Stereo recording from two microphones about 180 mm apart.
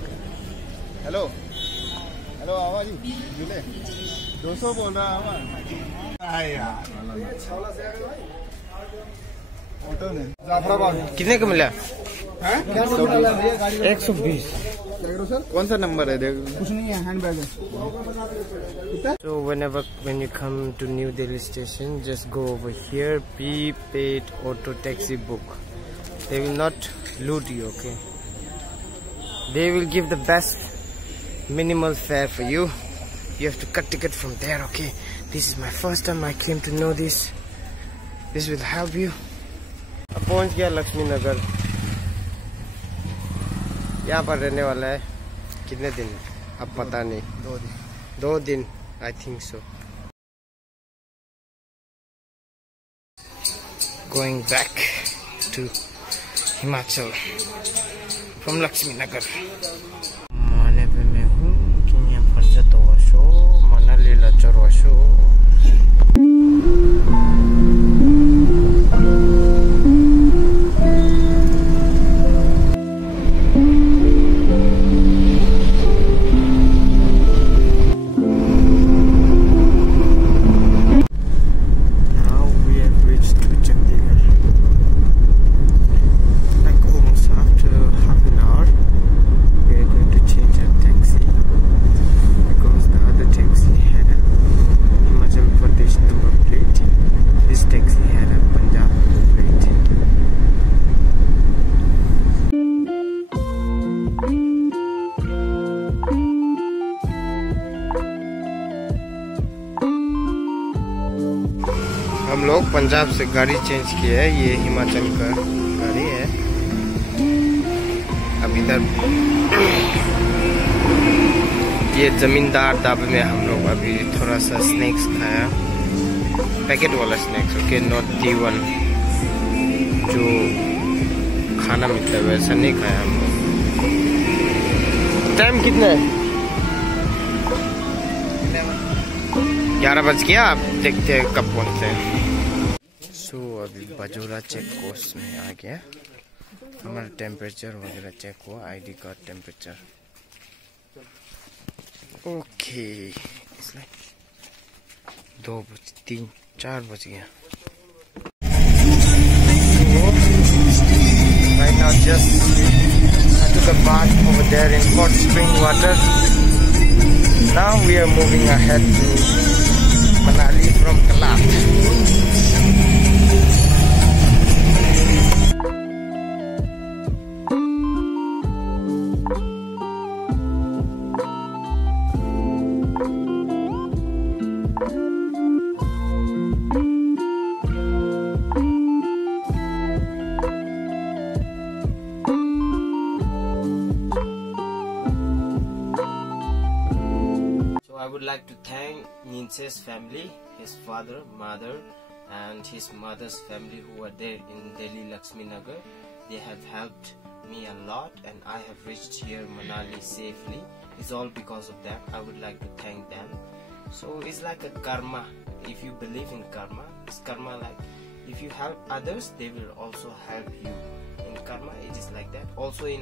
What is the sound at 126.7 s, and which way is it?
Speech, centre (ahead or behind).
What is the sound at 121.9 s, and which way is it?
Speech, centre (ahead or behind).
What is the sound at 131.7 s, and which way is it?
Speech, 5° right (ahead or behind).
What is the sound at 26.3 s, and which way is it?
Speech, centre (ahead or behind).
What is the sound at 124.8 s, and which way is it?
Speech, centre (ahead or behind).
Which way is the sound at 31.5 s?
5° right (ahead or behind).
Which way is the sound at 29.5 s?
10° right (ahead or behind).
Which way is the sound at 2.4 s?
35° left (ahead or behind).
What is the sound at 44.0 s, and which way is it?
Speech, 10° right (ahead or behind).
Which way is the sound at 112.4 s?
Centre (ahead or behind).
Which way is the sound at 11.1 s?
5° right (ahead or behind).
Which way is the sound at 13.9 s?
35° right (ahead or behind).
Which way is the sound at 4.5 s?
75° left (ahead or behind).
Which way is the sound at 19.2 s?
10° right (ahead or behind).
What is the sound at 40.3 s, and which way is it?
Speech, 5° right (ahead or behind).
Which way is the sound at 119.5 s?
5° right (ahead or behind).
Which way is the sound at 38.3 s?
Centre (ahead or behind).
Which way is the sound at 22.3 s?
15° right (ahead or behind).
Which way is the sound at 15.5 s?
10° left (ahead or behind).